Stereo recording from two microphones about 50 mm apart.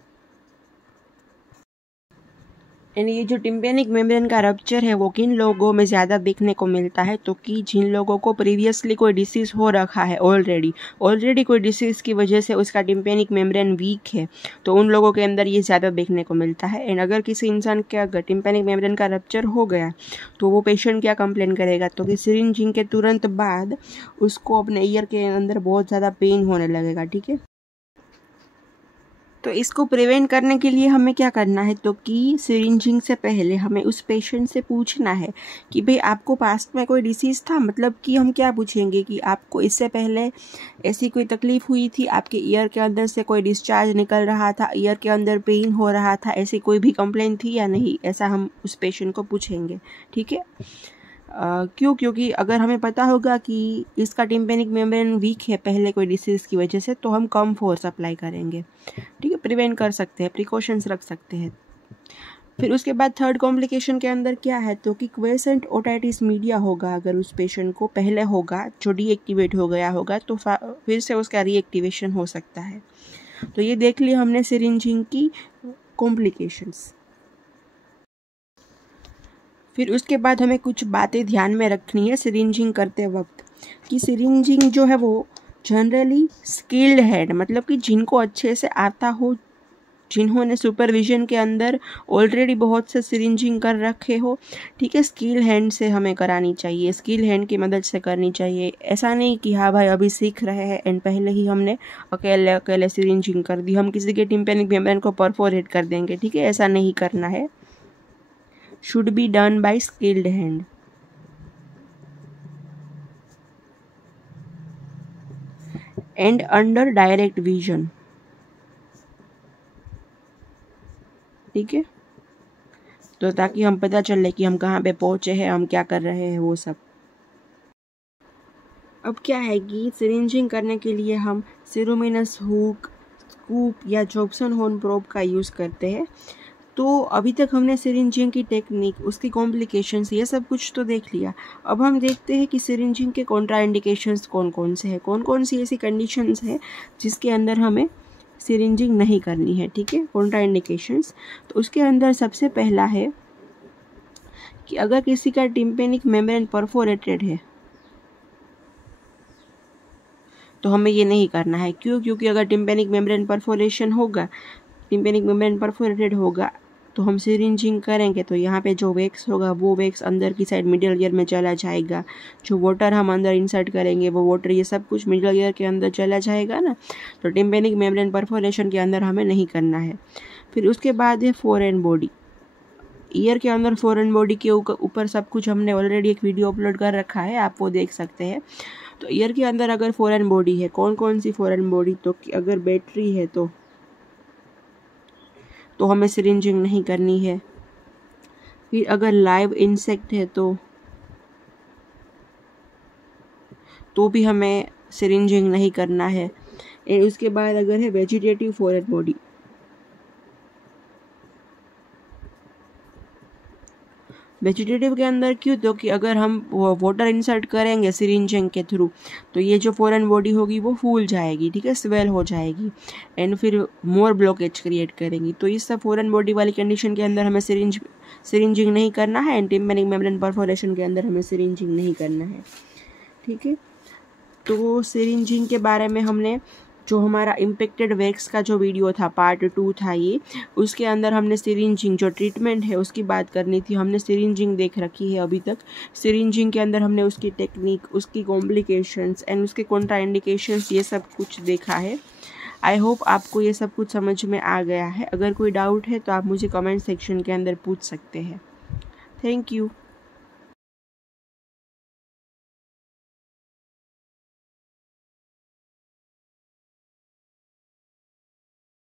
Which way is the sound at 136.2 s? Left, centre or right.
Left.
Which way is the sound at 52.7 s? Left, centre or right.
Right.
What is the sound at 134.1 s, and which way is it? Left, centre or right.
Speech, left.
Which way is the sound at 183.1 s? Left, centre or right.
Centre.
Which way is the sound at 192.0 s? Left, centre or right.
Left.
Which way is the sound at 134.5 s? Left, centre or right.
Left.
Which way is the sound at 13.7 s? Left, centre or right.
Left.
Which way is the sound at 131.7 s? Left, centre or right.
Left.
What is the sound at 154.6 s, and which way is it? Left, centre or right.
Speech, centre.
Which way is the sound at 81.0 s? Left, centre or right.
Centre.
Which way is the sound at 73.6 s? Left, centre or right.
Right.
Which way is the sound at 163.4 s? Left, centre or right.
Left.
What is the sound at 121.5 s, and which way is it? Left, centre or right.
Speech, right.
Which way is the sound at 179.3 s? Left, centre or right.
Centre.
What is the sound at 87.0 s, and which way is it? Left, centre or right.
Speech, right.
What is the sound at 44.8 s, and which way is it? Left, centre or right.
Speech, right.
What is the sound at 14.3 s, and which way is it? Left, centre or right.
Speech, centre.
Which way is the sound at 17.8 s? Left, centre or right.
Left.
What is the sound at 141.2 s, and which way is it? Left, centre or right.
Speech, left.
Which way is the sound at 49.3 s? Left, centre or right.
Right.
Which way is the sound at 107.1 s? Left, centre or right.
Right.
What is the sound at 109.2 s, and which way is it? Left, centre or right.
Speech, right.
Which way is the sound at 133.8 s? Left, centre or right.
Left.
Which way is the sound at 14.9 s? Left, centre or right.
Centre.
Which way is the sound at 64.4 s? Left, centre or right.
Right.